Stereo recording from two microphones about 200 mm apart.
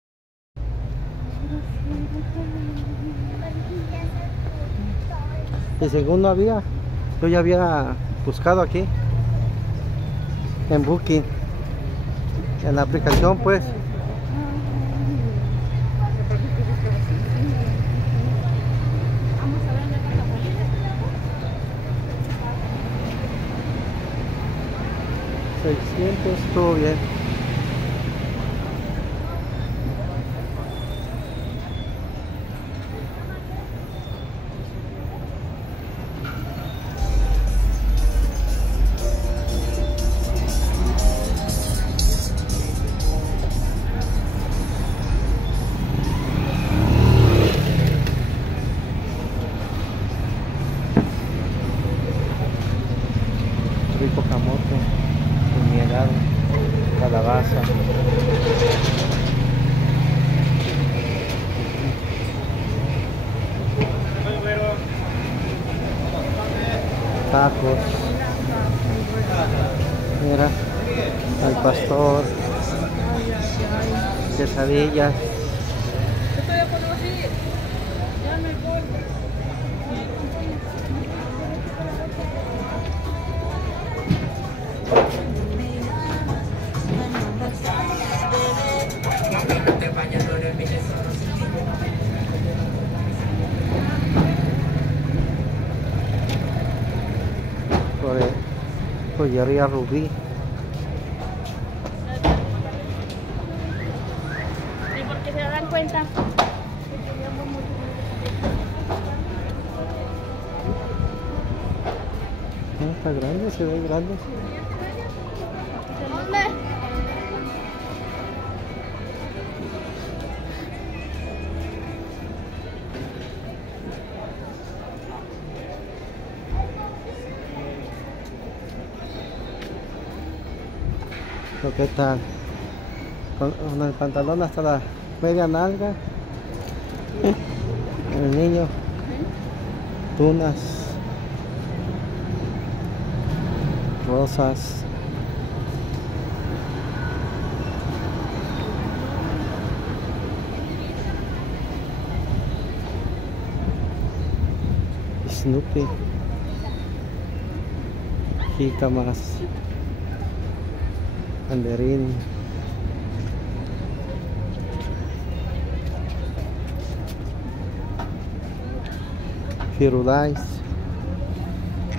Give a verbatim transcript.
Y según no había, yo ya había buscado aquí en Booking, en la aplicación pues. seiscientos, todo bien. Rico camote, miel, calabaza. Tacos. Mira, al pastor. Quesadillas. Joyería Rubí. Sí, porque se dan cuenta. No, está grande, se ve grande. ¿Dónde? ¿Qué tal? Con, con el pantalón hasta la media nalga. El niño. Tunas. Rosas. Snoopy. Jícamas. Mandarín. Firulais.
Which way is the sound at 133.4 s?
25° left (ahead or behind).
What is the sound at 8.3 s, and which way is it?
Speech, 5° right (ahead or behind).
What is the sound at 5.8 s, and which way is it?
Speech, 30° left (ahead or behind).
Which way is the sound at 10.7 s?
20° left (ahead or behind).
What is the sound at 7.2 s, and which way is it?
Speech, 10° left (ahead or behind).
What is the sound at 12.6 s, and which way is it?
Speech, 15° left (ahead or behind).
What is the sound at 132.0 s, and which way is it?
Speech, 25° left (ahead or behind).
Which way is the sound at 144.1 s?
35° left (ahead or behind).